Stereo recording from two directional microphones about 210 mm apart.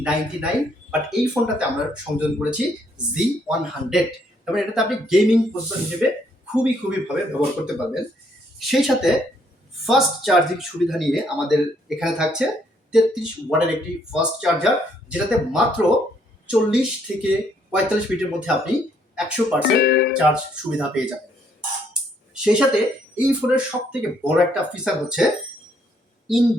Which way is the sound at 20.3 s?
5° right (ahead or behind).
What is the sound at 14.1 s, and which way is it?
Speech, 5° right (ahead or behind).